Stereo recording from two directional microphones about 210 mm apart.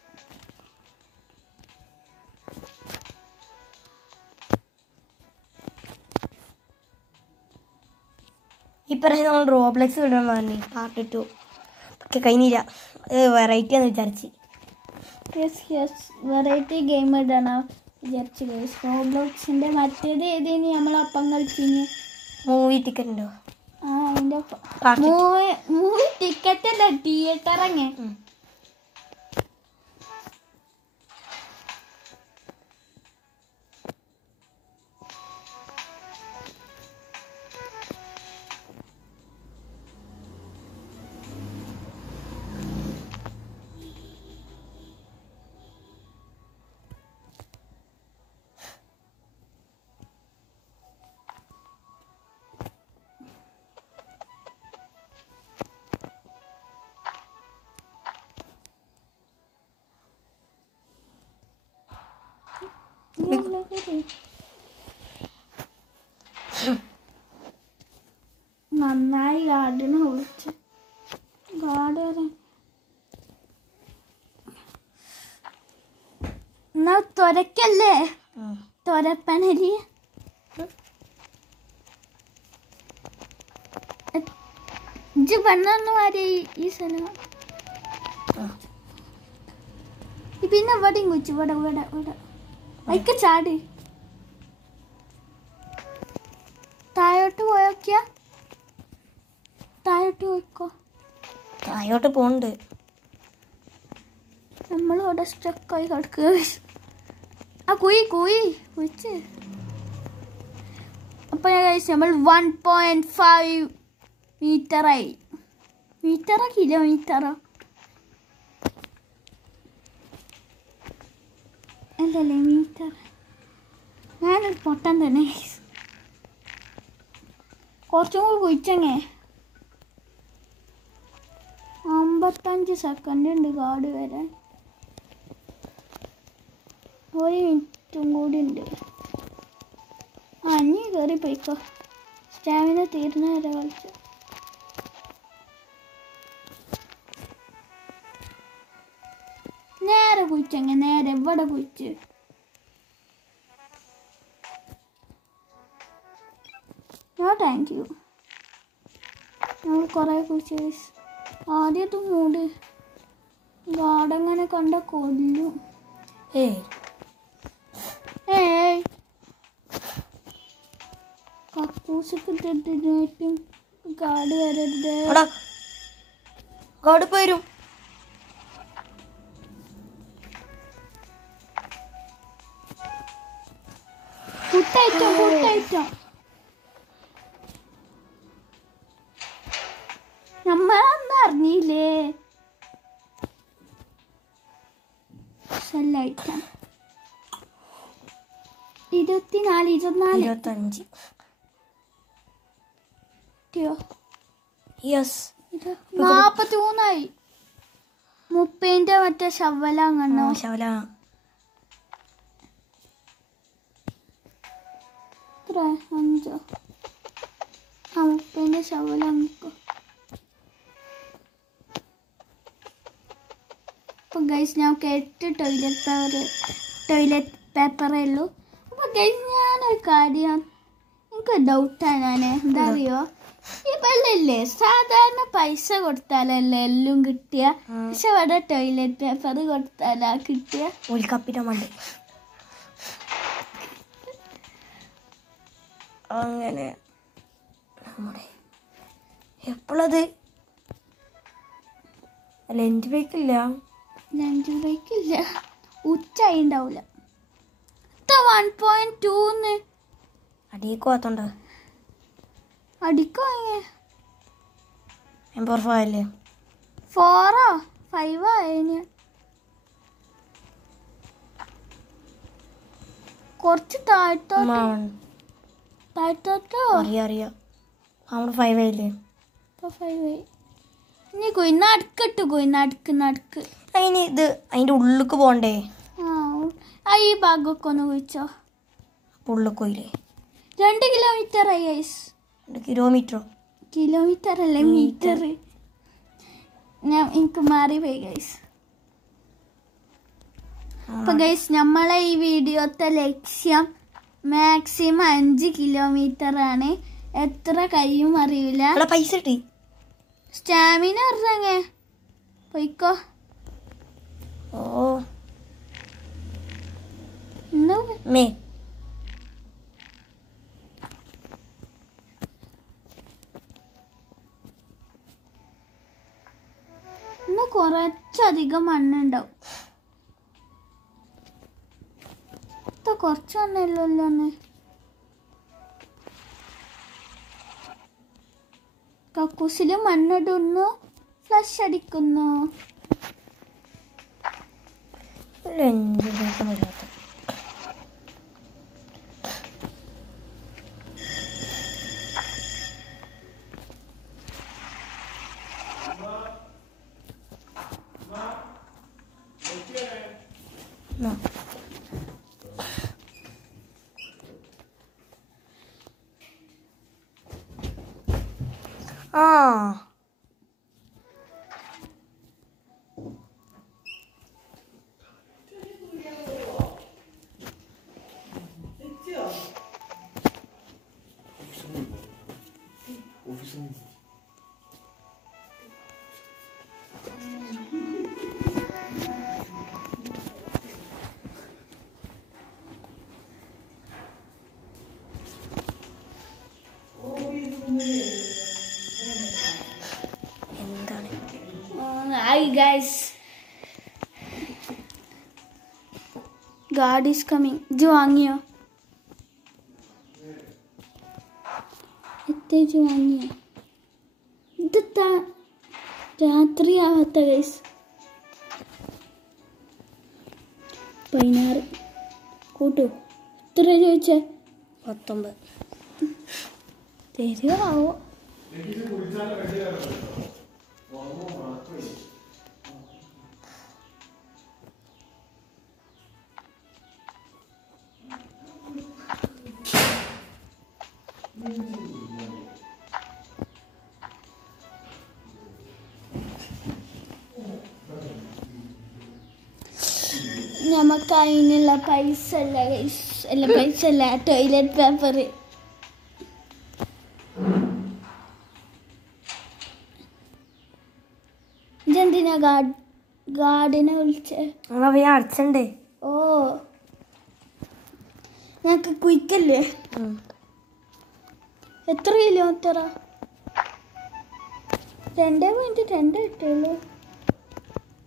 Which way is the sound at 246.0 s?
Centre (ahead or behind).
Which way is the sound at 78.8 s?
15° right (ahead or behind).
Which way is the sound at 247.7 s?
10° right (ahead or behind).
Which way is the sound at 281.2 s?
25° right (ahead or behind).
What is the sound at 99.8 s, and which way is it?
Child singing, 25° right (ahead or behind).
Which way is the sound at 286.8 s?
20° right (ahead or behind).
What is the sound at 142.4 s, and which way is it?
A child's voice, 30° right (ahead or behind).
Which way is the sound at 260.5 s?
10° left (ahead or behind).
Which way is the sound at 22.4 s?
5° left (ahead or behind).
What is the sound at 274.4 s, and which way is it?
A child's voice, 5° right (ahead or behind).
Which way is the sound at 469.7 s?
Centre (ahead or behind).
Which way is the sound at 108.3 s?
10° left (ahead or behind).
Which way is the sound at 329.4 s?
Centre (ahead or behind).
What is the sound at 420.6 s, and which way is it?
Music, 30° right (ahead or behind).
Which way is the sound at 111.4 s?
15° right (ahead or behind).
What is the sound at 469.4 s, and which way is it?
A child's voice, 25° right (ahead or behind).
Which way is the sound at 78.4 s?
5° left (ahead or behind).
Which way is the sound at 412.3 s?
25° right (ahead or behind).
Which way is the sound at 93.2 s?
15° right (ahead or behind).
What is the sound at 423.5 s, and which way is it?
Child singing, 25° right (ahead or behind).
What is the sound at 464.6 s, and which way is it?
Speech, 10° right (ahead or behind).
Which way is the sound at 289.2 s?
5° right (ahead or behind).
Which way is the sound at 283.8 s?
10° left (ahead or behind).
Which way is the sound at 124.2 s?
15° right (ahead or behind).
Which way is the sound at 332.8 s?
20° right (ahead or behind).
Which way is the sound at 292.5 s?
Centre (ahead or behind).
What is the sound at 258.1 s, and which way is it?
Child singing, 20° right (ahead or behind).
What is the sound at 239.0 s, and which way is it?
Child singing, 20° right (ahead or behind).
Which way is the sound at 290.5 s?
25° right (ahead or behind).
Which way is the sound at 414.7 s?
20° right (ahead or behind).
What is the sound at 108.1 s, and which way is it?
A child's voice, 10° right (ahead or behind).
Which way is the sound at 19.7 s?
25° right (ahead or behind).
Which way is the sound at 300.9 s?
Centre (ahead or behind).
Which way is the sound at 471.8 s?
30° right (ahead or behind).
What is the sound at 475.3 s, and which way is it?
A child's voice, 35° right (ahead or behind).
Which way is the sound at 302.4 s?
15° right (ahead or behind).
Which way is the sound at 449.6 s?
25° right (ahead or behind).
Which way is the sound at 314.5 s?
Centre (ahead or behind).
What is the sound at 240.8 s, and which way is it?
Speech, 5° right (ahead or behind).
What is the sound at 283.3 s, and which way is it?
A child's voice, centre (ahead or behind).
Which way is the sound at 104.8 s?
10° right (ahead or behind).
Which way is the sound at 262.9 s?
10° right (ahead or behind).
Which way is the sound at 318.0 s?
5° right (ahead or behind).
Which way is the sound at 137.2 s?
35° right (ahead or behind).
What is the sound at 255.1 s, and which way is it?
Child singing, 20° right (ahead or behind).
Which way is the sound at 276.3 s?
25° right (ahead or behind).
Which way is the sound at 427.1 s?
25° right (ahead or behind).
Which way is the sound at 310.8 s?
20° right (ahead or behind).